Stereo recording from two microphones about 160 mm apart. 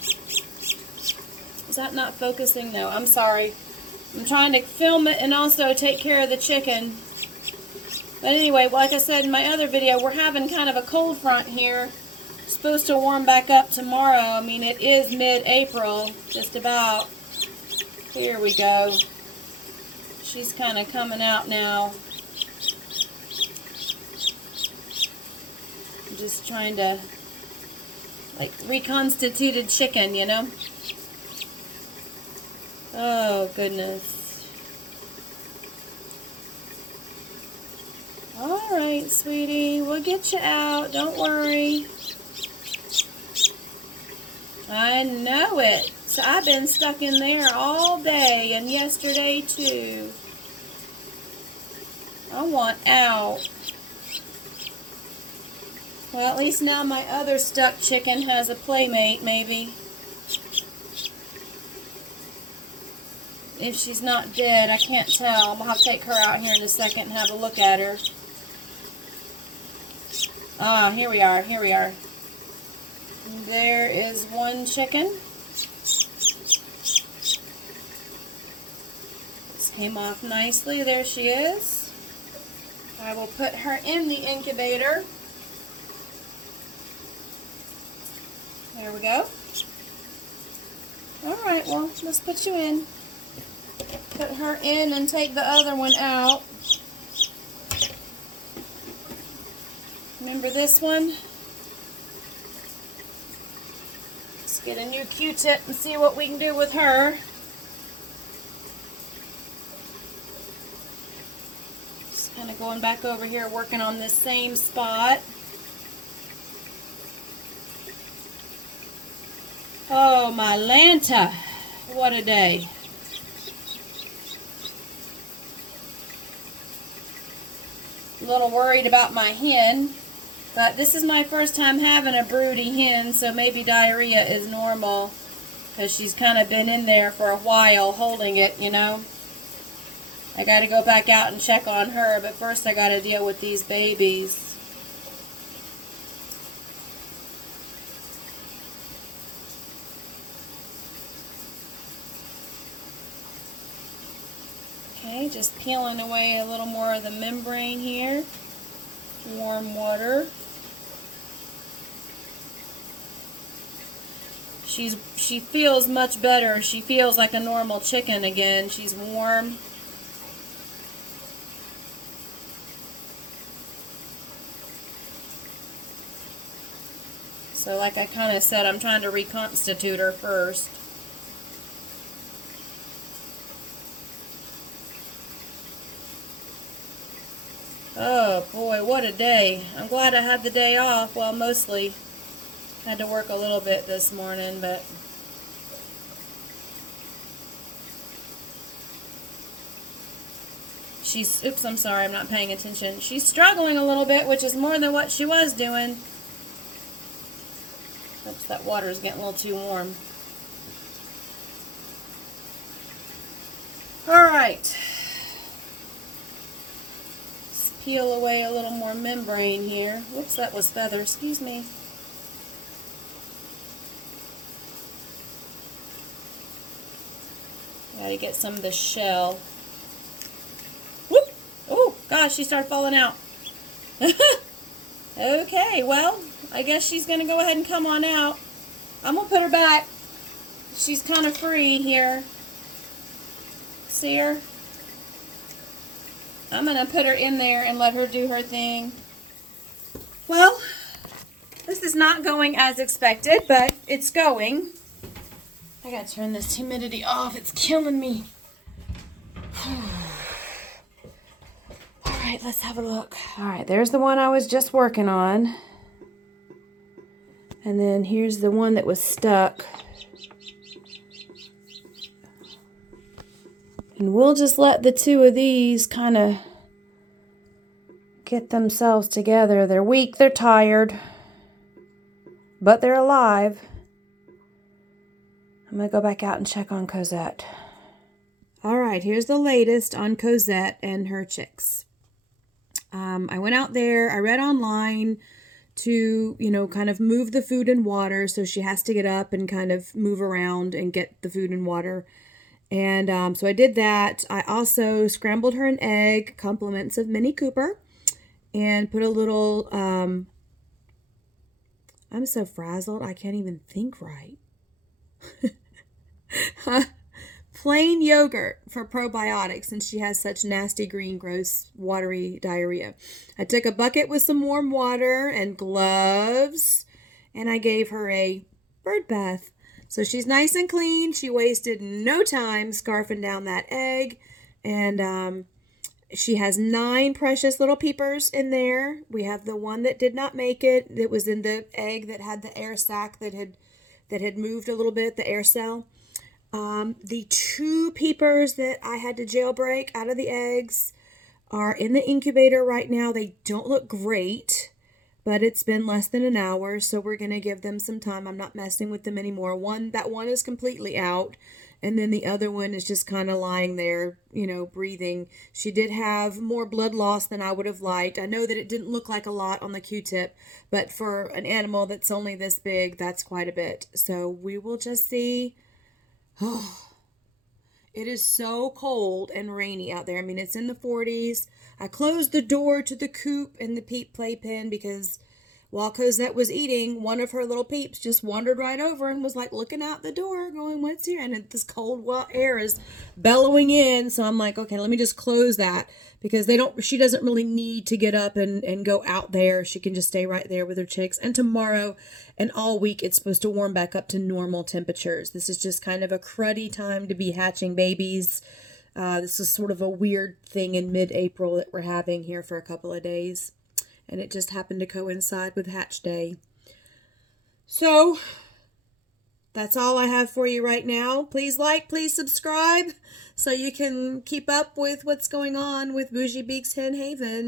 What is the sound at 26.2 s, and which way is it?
Speech, 30° right (ahead or behind).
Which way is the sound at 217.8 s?
30° right (ahead or behind).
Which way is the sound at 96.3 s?
50° left (ahead or behind).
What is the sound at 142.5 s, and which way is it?
Speech, 30° right (ahead or behind).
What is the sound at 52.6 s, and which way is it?
Speech, 30° right (ahead or behind).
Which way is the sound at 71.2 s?
25° right (ahead or behind).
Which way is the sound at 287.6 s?
15° right (ahead or behind).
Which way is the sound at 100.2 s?
25° right (ahead or behind).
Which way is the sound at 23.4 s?
10° right (ahead or behind).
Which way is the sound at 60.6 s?
10° right (ahead or behind).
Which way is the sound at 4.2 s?
30° right (ahead or behind).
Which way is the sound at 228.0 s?
35° right (ahead or behind).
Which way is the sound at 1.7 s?
35° right (ahead or behind).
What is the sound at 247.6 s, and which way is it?
A woman's voice, 25° left (ahead or behind).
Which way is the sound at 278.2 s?
20° right (ahead or behind).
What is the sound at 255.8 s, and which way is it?
Speech, centre (ahead or behind).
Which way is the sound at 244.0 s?
35° right (ahead or behind).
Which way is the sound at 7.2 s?
15° right (ahead or behind).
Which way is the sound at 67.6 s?
30° right (ahead or behind).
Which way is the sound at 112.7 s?
25° right (ahead or behind).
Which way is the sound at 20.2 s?
30° right (ahead or behind).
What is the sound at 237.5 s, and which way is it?
Speech, 35° right (ahead or behind).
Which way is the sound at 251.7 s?
15° right (ahead or behind).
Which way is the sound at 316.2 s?
15° right (ahead or behind).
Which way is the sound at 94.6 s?
25° left (ahead or behind).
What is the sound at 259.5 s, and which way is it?
Gasp, 10° right (ahead or behind).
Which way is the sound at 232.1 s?
35° right (ahead or behind).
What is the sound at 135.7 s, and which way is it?
A woman's voice, 30° right (ahead or behind).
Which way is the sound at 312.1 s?
15° right (ahead or behind).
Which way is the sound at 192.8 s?
35° right (ahead or behind).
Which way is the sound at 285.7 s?
25° right (ahead or behind).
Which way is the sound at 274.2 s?
50° right (ahead or behind).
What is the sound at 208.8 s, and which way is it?
Speech, 30° right (ahead or behind).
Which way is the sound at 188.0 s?
35° right (ahead or behind).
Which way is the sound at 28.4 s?
30° right (ahead or behind).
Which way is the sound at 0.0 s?
15° right (ahead or behind).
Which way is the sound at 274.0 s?
35° right (ahead or behind).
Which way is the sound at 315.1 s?
15° right (ahead or behind).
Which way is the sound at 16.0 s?
15° right (ahead or behind).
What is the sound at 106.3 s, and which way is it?
Speech, 20° right (ahead or behind).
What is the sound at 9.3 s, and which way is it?
Speech, 30° right (ahead or behind).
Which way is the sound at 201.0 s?
35° right (ahead or behind).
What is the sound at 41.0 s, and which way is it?
Bird, centre (ahead or behind).